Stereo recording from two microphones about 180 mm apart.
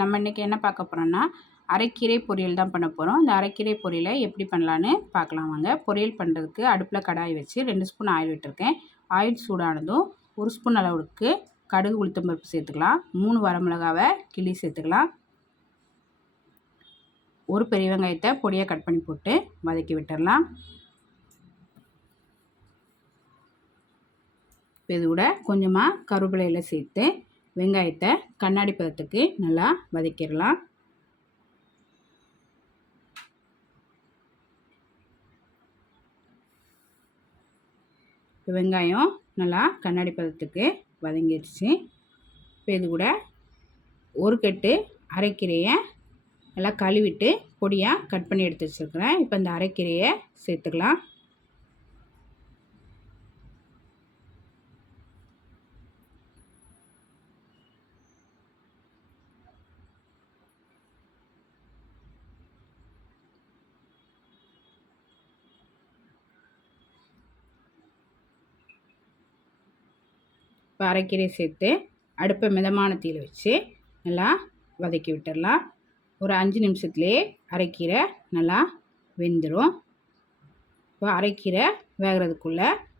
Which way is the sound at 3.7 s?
20° left (ahead or behind).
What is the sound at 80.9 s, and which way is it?
Speech, 10° left (ahead or behind).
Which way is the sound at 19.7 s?
15° left (ahead or behind).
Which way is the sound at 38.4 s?
10° left (ahead or behind).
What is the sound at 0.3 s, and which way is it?
Speech, 20° left (ahead or behind).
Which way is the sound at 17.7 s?
15° left (ahead or behind).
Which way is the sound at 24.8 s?
20° left (ahead or behind).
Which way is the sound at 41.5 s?
15° left (ahead or behind).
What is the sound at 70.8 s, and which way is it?
Speech, 10° left (ahead or behind).